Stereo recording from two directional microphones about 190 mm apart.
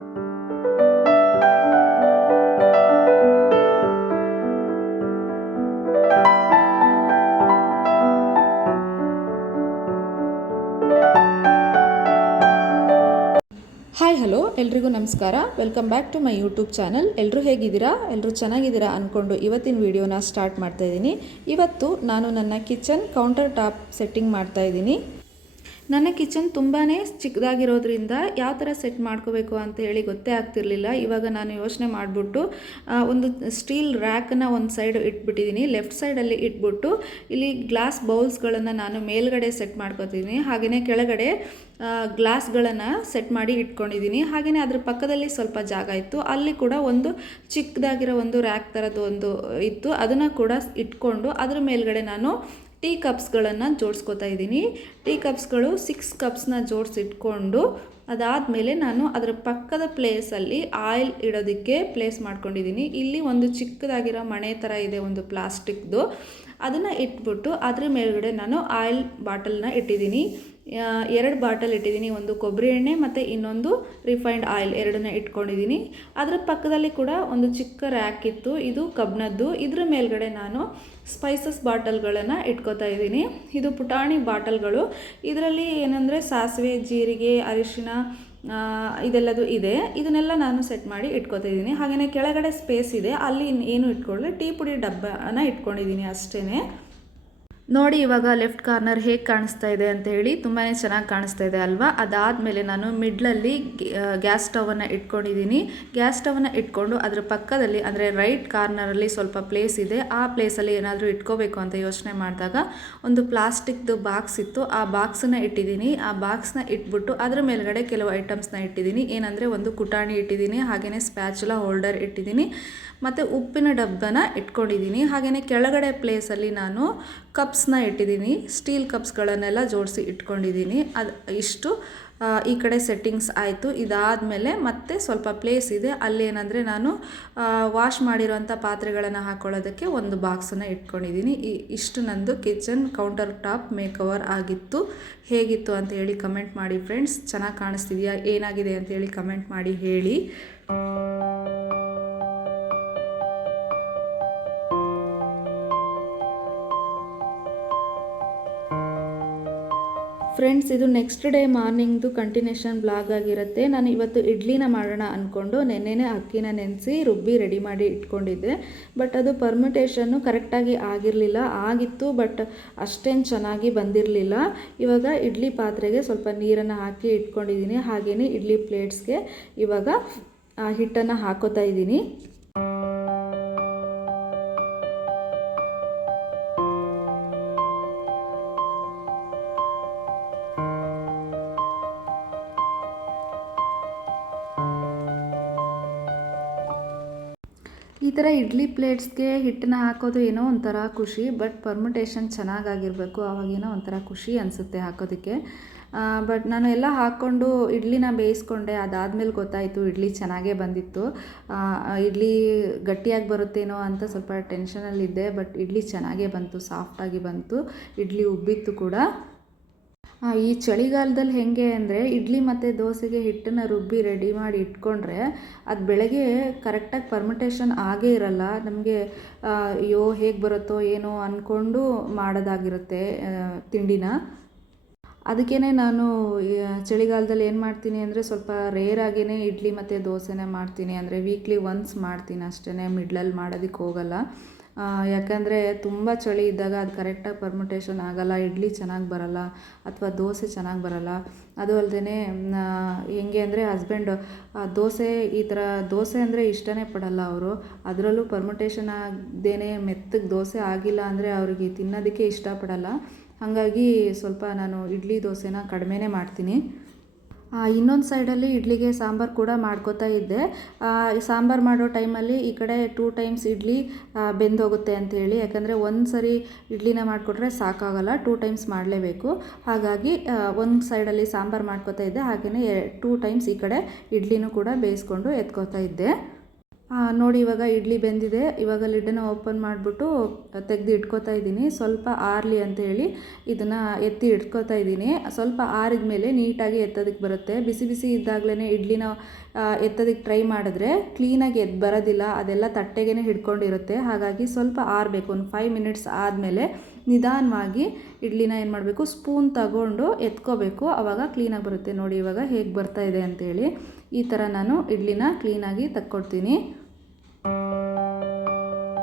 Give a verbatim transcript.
Hi hello ಎಲ್ರಿಗೂ ನಮಸ್ಕಾರ. Welcome back to my YouTube channel. ಎಲ್ಲರೂ ಹೇಗಿದ್ದೀರಾ? ಎಲ್ಲರೂ ಚೆನ್ನಾಗಿದ್ದೀರಾ ಅಂದ್ಕೊಂಡು ಇವತ್ತಿನ ವಿಡಿಯೋನ ಸ್ಟಾರ್ಟ್ ಮಾಡ್ತಾ ಇದ್ದೀನಿ. ಇವತ್ತು ನಾನು ನನ್ನ ಕಿಚನ್ ಕೌಂಟರ್ ಟಾಪ್ ಸೆಟ್ಟಿಂಗ್ ಮಾಡ್ತಾ ಇದ್ದೀನಿ. ನನ್ನ ಕಿಚನ್ ತುಂಬಾ ಚಿಕ್ಕದಾಗಿರೋದ್ರಿಂದ ಯಾವ ಥರ ಸೆಟ್ ಮಾಡ್ಕೋಬೇಕು ಅಂತ ಹೇಳಿ ಗೊತ್ತೇ ಆಗ್ತಿರ್ಲಿಲ್ಲ. ಇವಾಗ ನಾನು ಯೋಚನೆ ಮಾಡಿಬಿಟ್ಟು ಒಂದು ಸ್ಟೀಲ್ ರ್ಯಾಕನ್ನು ಒಂದು ಸೈಡ್ ಇಟ್ಬಿಟ್ಟಿದ್ದೀನಿ. ಲೆಫ್ಟ್ ಸೈಡಲ್ಲಿ ಇಟ್ಬಿಟ್ಟು ಇಲ್ಲಿ ಗ್ಲಾಸ್ ಬೌಲ್ಸ್ಗಳನ್ನು ನಾನು ಮೇಲ್ಗಡೆ ಸೆಟ್ ಮಾಡ್ಕೊತಿದ್ದೀನಿ. ಹಾಗೆಯೇ ಕೆಳಗಡೆ ಗ್ಲಾಸ್ಗಳನ್ನು ಸೆಟ್ ಮಾಡಿ ಇಟ್ಕೊಂಡಿದ್ದೀನಿ. ಹಾಗೆಯೇ ಅದ್ರ ಪಕ್ಕದಲ್ಲಿ ಸ್ವಲ್ಪ ಜಾಗ ಇತ್ತು, ಅಲ್ಲಿ ಕೂಡ ಒಂದು ಚಿಕ್ಕದಾಗಿರೋ ಒಂದು ರ್ಯಾಕ್ ಥರದ್ದು ಒಂದು ಇತ್ತು, ಅದನ್ನು ಕೂಡ ಇಟ್ಕೊಂಡು ಅದ್ರ ಮೇಲ್ಗಡೆ ನಾನು ಟೀ ಕಪ್ಸ್ಗಳನ್ನು ಜೋಡಿಸ್ಕೊತಾ ಇದ್ದೀನಿ. ಟೀ ಕಪ್ಸ್ಗಳು ಸಿಕ್ಸ್ ಕಪ್ಸ್ನ ಜೋಡಿಸಿಟ್ಕೊಂಡು ಅದಾದಮೇಲೆ ನಾನು ಅದರ ಪಕ್ಕದ ಪ್ಲೇಸಲ್ಲಿ ಆಯಿಲ್ ಇಡೋದಕ್ಕೆ ಪ್ಲೇಸ್ ಮಾಡ್ಕೊಂಡಿದ್ದೀನಿ. ಇಲ್ಲಿ ಒಂದು ಚಿಕ್ಕದಾಗಿರೋ ಮಣೆ ಥರ ಇದೆ, ಒಂದು ಪ್ಲಾಸ್ಟಿಕ್ದು, ಅದನ್ನು ಇಟ್ಬಿಟ್ಟು ಅದ್ರ ಮೇಲ್ಗಡೆ ನಾನು ಆಯಿಲ್ ಬಾಟಲ್ನ ಇಟ್ಟಿದ್ದೀನಿ. ಎರಡು ಬಾಟಲ್ ಇಟ್ಟಿದ್ದೀನಿ, ಒಂದು ಕೊಬ್ಬರಿ ಎಣ್ಣೆ ಮತ್ತು ಇನ್ನೊಂದು ರಿಫೈನ್ಡ್ ಆಯಿಲ್ ಎರಡನ್ನ ಇಟ್ಕೊಂಡಿದ್ದೀನಿ. ಅದರ ಪಕ್ಕದಲ್ಲಿ ಕೂಡ ಒಂದು ಚಿಕ್ಕ ರ್ಯಾಕ್ ಇತ್ತು, ಇದು ಕಬ್ಬಿಣದ್ದು. ಇದ್ರ ಮೇಲ್ಗಡೆ ನಾನು ಸ್ಪೈಸಸ್ ಬಾಟಲ್ಗಳನ್ನು ಇಟ್ಕೋತಾ ಇದ್ದೀನಿ. ಇದು ಪುಟಾಣಿ ಬಾಟಲ್ಗಳು. ಇದರಲ್ಲಿ ಏನಂದರೆ ಸಾಸಿವೆ, ಜೀರಿಗೆ, ಅರಿಶಿಣ ಇದೆಲ್ಲದು ಇದೆ. ಇದನ್ನೆಲ್ಲ ನಾನು ಸೆಟ್ ಮಾಡಿ ಇಟ್ಕೋತಾ ಇದ್ದೀನಿ. ಹಾಗೆಯೇ ಕೆಳಗಡೆ ಸ್ಪೇಸ್ ಇದೆ, ಅಲ್ಲಿ ಏನು ಇಟ್ಕೊಳ್ಳಿ, ಟೀ ಪುಡಿ ಡಬ್ಬನ ಇಟ್ಕೊಂಡಿದ್ದೀನಿ ಅಷ್ಟೇ. ನೋಡಿ ಇವಾಗ ಲೆಫ್ಟ್ ಕಾರ್ನರ್ ಹೇಗೆ ಕಾಣಿಸ್ತಾ ಇದೆ ಅಂತ ಹೇಳಿ, ತುಂಬಾ ಚೆನ್ನಾಗಿ ಕಾಣಿಸ್ತಾ ಇದೆ ಅಲ್ವಾ? ಅದಾದಮೇಲೆ ನಾನು ಮಿಡ್ಲಲ್ಲಿ ಗ್ಯಾಸ್ ಸ್ಟವನ್ನು ಇಟ್ಕೊಂಡಿದ್ದೀನಿ. ಗ್ಯಾಸ್ ಸ್ಟವನ್ನು ಇಟ್ಕೊಂಡು ಅದರ ಪಕ್ಕದಲ್ಲಿ ಅಂದರೆ ರೈಟ್ ಕಾರ್ನರಲ್ಲಿ ಸ್ವಲ್ಪ ಪ್ಲೇಸ್ ಇದೆ. ಆ ಪ್ಲೇಸಲ್ಲಿ ಏನಾದರೂ ಇಟ್ಕೋಬೇಕು ಅಂತ ಯೋಚನೆ ಮಾಡಿದಾಗ ಒಂದು ಪ್ಲಾಸ್ಟಿಕ್ದು ಬಾಕ್ಸ್ ಇತ್ತು, ಆ ಬಾಕ್ಸನ್ನು ಇಟ್ಟಿದ್ದೀನಿ. ಆ ಬಾಕ್ಸ್ನ ಇಟ್ಬಿಟ್ಟು ಅದರ ಮೇಲ್ಗಡೆ ಕೆಲವು ಐಟಮ್ಸ್ನ ಇಟ್ಟಿದ್ದೀನಿ. ಏನಂದರೆ ಒಂದು ಕುಟಾಣಿ ಇಟ್ಟಿದ್ದೀನಿ, ಹಾಗೆಯೇ ಸ್ಪ್ಯಾಚುಲಾ ಹೋಲ್ಡರ್ ಇಟ್ಟಿದ್ದೀನಿ ಮತ್ತು ಉಪ್ಪಿನ ಡಬ್ಬನ ಇಟ್ಕೊಂಡಿದ್ದೀನಿ. ಹಾಗೆಯೇ ಕೆಳಗಡೆ ಪ್ಲೇಸಲ್ಲಿ ನಾನು ಕಪ್ಸ್ನ ಇಟ್ಟಿದ್ದೀನಿ, ಸ್ಟೀಲ್ ಕಪ್ಸ್ಗಳನ್ನೆಲ್ಲ ಜೋಡಿಸಿ ಇಟ್ಕೊಂಡಿದ್ದೀನಿ. ಅದು ಇಷ್ಟು ಈ ಕಡೆ ಸೆಟ್ಟಿಂಗ್ಸ್ ಆಯಿತು. ಇದಾದಮೇಲೆ ಮತ್ತೆ ಸ್ವಲ್ಪ ಪ್ಲೇಸ್ ಇದೆ, ಅಲ್ಲಿ ಏನಂದರೆ ನಾನು ವಾಶ್ ಮಾಡಿರೋಂಥ ಪಾತ್ರೆಗಳನ್ನು ಹಾಕ್ಕೊಳ್ಳೋದಕ್ಕೆ ಒಂದು ಬಾಕ್ಸನ್ನು ಇಟ್ಕೊಂಡಿದ್ದೀನಿ. ಈ ಇಷ್ಟು ನಂದು ಕಿಚನ್ ಕೌಂಟರ್ ಟಾಪ್ ಮೇಕವರ್ ಆಗಿತ್ತು. ಹೇಗಿತ್ತು ಅಂತ ಹೇಳಿ ಕಮೆಂಟ್ ಮಾಡಿ ಫ್ರೆಂಡ್ಸ್. ಚೆನ್ನಾಗಿ ಕಾಣಿಸ್ತಿದೆಯಾ, ಏನಾಗಿದೆ ಅಂತ ಹೇಳಿ ಕಮೆಂಟ್ ಮಾಡಿ ಹೇಳಿ. ಫ್ರೆಂಡ್ಸ್, ಇದು ನೆಕ್ಸ್ಟ್ ಡೇ ಮಾರ್ನಿಂಗ್ದು ಕಂಟಿನ್ಯೂಷನ್ ಬ್ಲಾಗ್ ಆಗಿರುತ್ತೆ. ನಾನು ಇವತ್ತು ಇಡ್ಲಿನ ಮಾಡೋಣ ಅಂದ್ಕೊಂಡು ನೆನ್ನೆನೇ ಅಕ್ಕಿನ ನೆನೆಸಿ ರುಬ್ಬಿ ರೆಡಿ ಮಾಡಿ ಇಟ್ಕೊಂಡಿದ್ದೆ. ಬಟ್ ಅದು ಪರ್ಮಿಟೇಷನ್ನು ಕರೆಕ್ಟಾಗಿ ಆಗಿರಲಿಲ್ಲ. ಆಗಿತ್ತು, ಬಟ್ ಅಷ್ಟೇನು ಚೆನ್ನಾಗಿ ಬಂದಿರಲಿಲ್ಲ. ಇವಾಗ ಇಡ್ಲಿ ಪಾತ್ರೆಗೆ ಸ್ವಲ್ಪ ನೀರನ್ನು ಹಾಕಿ ಇಟ್ಕೊಂಡಿದ್ದೀನಿ. ಹಾಗೆಯೇ ಇಡ್ಲಿ ಪ್ಲೇಟ್ಸ್ಗೆ ಇವಾಗ ಹಿಟ್ಟನ್ನು ಹಾಕೋತಾ ಇದ್ದೀನಿ. ಈ ಥರ ಇಡ್ಲಿ ಪ್ಲೇಟ್ಸ್ಗೆ ಹಿಟ್ಟನ್ನ ಹಾಕೋದು ಏನೋ ಒಂಥರ ಖುಷಿ, ಬಟ್ ಪರ್ಮುಟೇಷನ್ ಚೆನ್ನಾಗಾಗಿರಬೇಕು, ಅವಾಗೇನೋ ಒಂಥರ ಖುಷಿ ಅನಿಸುತ್ತೆ ಹಾಕೋದಕ್ಕೆ. ಬಟ್ ನಾನು ಎಲ್ಲ ಹಾಕ್ಕೊಂಡು ಇಡ್ಲಿನ ಬೇಯಿಸ್ಕೊಂಡೆ. ಅದಾದಮೇಲೆ ಗೊತ್ತಾಯಿತು ಇಡ್ಲಿ ಚೆನ್ನಾಗೇ ಬಂದಿತ್ತು. ಇಡ್ಲಿ ಗಟ್ಟಿಯಾಗಿ ಬರುತ್ತೇನೋ ಅಂತ ಸ್ವಲ್ಪ ಟೆನ್ಷನಲ್ಲಿದ್ದೆ, ಬಟ್ ಇಡ್ಲಿ ಚೆನ್ನಾಗೇ ಬಂತು, ಸಾಫ್ಟಾಗಿ ಬಂತು, ಇಡ್ಲಿ ಉಬ್ಬಿತ್ತು ಕೂಡ. ಈ ಚಳಿಗಾಲದಲ್ಲಿ ಹೇಗೆ ಅಂದರೆ ಇಡ್ಲಿ ಮತ್ತು ದೋಸೆಗೆ ಹಿಟ್ಟನ್ನು ರುಬ್ಬಿ ರೆಡಿ ಮಾಡಿ ಇಟ್ಕೊಂಡ್ರೆ ಅದು ಬೆಳಗ್ಗೆ ಕರೆಕ್ಟಾಗಿ ಪರ್ಮಿಟೇಷನ್ ಆಗೇ ಇರಲ್ಲ. ನಮಗೆ ಅಯ್ಯೋ ಹೇಗೆ ಬರುತ್ತೋ ಏನೋ ಅಂದ್ಕೊಂಡು ಮಾಡೋದಾಗಿರುತ್ತೆ ತಿಂಡಿನ. ಅದಕ್ಕೇ ನಾನು ಚಳಿಗಾಲದಲ್ಲಿ ಏನು ಮಾಡ್ತೀನಿ ಅಂದರೆ ಸ್ವಲ್ಪ ರೇರಾಗಿಯೇ ಇಡ್ಲಿ ಮತ್ತು ದೋಸೆನೇ ಮಾಡ್ತೀನಿ. ಅಂದರೆ ವೀಕ್ಲಿ ಒನ್ಸ್ ಮಾಡ್ತೀನಿ ಅಷ್ಟೇ, ಮಿಡ್ಲಲ್ಲಿ ಮಾಡೋದಕ್ಕೆ ಹೋಗಲ್ಲ. ಯಾಕಂದರೆ ತುಂಬ ಚಳಿ ಇದ್ದಾಗ ಅದು ಕರೆಕ್ಟಾಗಿ ಪರ್ಮುಟೇಷನ್ ಆಗೋಲ್ಲ, ಇಡ್ಲಿ ಚೆನ್ನಾಗಿ ಬರೋಲ್ಲ ಅಥವಾ ದೋಸೆ ಚೆನ್ನಾಗಿ ಬರೋಲ್ಲ. ಅದು ಅಲ್ಲದೆ ಹೆಂಗೆ ಅಂದರೆ ಹಸ್ಬೆಂಡ್ ದೋಸೆ ಈ ಥರ ದೋಸೆ ಅಂದರೆ ಇಷ್ಟನೇ ಪಡಲ್ಲ ಅವರು. ಅದರಲ್ಲೂ ಪರ್ಮುಟೇಷನ್ ಆಗದೇನೆ ಮೆತ್ತಗೆ ದೋಸೆ ಆಗಿಲ್ಲ ಅಂದರೆ ಅವ್ರಿಗೆ ತಿನ್ನೋದಕ್ಕೆ ಇಷ್ಟಪಡಲ್ಲ. ಹಾಗಾಗಿ ಸ್ವಲ್ಪ ನಾನು ಇಡ್ಲಿ ದೋಸೆನ ಕಡಿಮೆನೇ ಮಾಡ್ತೀನಿ. ಇನ್ನೊಂದು ಸೈಡಲ್ಲಿ ಇಡ್ಲಿಗೆ ಸಾಂಬಾರು ಕೂಡ ಮಾಡ್ಕೋತಾ ಇದ್ದೆ. ಸಾಂಬಾರು ಮಾಡೋ ಟೈಮಲ್ಲಿ ಈ ಕಡೆ ಟೂ ಟೈಮ್ಸ್ ಇಡ್ಲಿ ಬೆಂದೋಗುತ್ತೆ ಅಂಥೇಳಿ, ಯಾಕಂದರೆ ಒಂದು ಸರಿ ಇಡ್ಲಿನ ಮಾಡಿಕೊಟ್ರೆ ಸಾಕಾಗಲ್ಲ, ಟೂ ಟೈಮ್ಸ್ ಮಾಡಲೇಬೇಕು. ಹಾಗಾಗಿ ಒಂದು ಸೈಡಲ್ಲಿ ಸಾಂಬಾರು ಮಾಡ್ಕೋತಾ ಇದ್ದೆ, ಹಾಗೆಯೇ ಟೂ ಟೈಮ್ಸ್ ಈ ಕಡೆ ಇಡ್ಲಿನೂ ಕೂಡ ಬೇಯಿಸ್ಕೊಂಡು ಎತ್ಕೋತಾ ಇದ್ದೆ. ನೋಡಿ ಇವಾಗ ಇಡ್ಲಿ ಬೆಂದಿದೆ. ಇವಾಗ ಲಿಡ್ಡನ್ನು ಓಪನ್ ಮಾಡಿಬಿಟ್ಟು ತೆಗೆದು ಇಟ್ಕೋತಾ ಇದ್ದೀನಿ. ಸ್ವಲ್ಪ ಆರಲಿ ಅಂತೇಳಿ ಇದನ್ನು ಎತ್ತಿ ಇಟ್ಕೋತಾ ಇದ್ದೀನಿ. ಸ್ವಲ್ಪ ಆರಿದ ಮೇಲೆ ನೀಟಾಗಿ ಎತ್ತೋದಕ್ಕೆ ಬರುತ್ತೆ. ಬಿಸಿ ಬಿಸಿ ಇದ್ದಾಗಲೇ ಇಡ್ಲಿನ ಎತ್ತೋದಕ್ಕೆ ಟ್ರೈ ಮಾಡಿದ್ರೆ ಕ್ಲೀನಾಗಿ ಎದ್ದು ಬರೋದಿಲ್ಲ, ಅದೆಲ್ಲ ತಟ್ಟೆಗೇ ಹಿಡ್ಕೊಂಡಿರುತ್ತೆ. ಹಾಗಾಗಿ ಸ್ವಲ್ಪ ಆರಬೇಕು. ಒಂದು ಫೈವ್ ಮಿನಿಟ್ಸ್ ಆದಮೇಲೆ ನಿಧಾನವಾಗಿ ಇಡ್ಲಿನ ಏನು ಮಾಡಬೇಕು, ಸ್ಪೂನ್ ತಗೊಂಡು ಎತ್ಕೋಬೇಕು, ಆವಾಗ ಕ್ಲೀನಾಗಿ ಬರುತ್ತೆ. ನೋಡಿ ಇವಾಗ ಹೇಗೆ ಬರ್ತಾ ಇದೆ ಅಂತೇಳಿ. ಈ ಥರ ನಾನು ಇಡ್ಲಿನ ಕ್ಲೀನಾಗಿ ತಕ್ಕೊಡ್ತೀನಿ.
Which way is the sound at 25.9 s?
5° right (ahead or behind).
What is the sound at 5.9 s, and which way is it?
Music, centre (ahead or behind).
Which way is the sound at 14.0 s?
30° right (ahead or behind).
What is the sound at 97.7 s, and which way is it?
A woman's voice, 15° right (ahead or behind).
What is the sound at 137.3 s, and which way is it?
A woman's voice, 15° right (ahead or behind).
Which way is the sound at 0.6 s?
Centre (ahead or behind).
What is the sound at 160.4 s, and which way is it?
A woman's voice, 10° right (ahead or behind).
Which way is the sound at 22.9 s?
25° right (ahead or behind).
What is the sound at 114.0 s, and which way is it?
A woman's voice, 15° right (ahead or behind).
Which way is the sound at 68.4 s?
10° right (ahead or behind).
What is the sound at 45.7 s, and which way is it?
A woman's voice, 10° right (ahead or behind).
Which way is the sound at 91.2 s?
10° right (ahead or behind).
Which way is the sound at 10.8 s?
Centre (ahead or behind).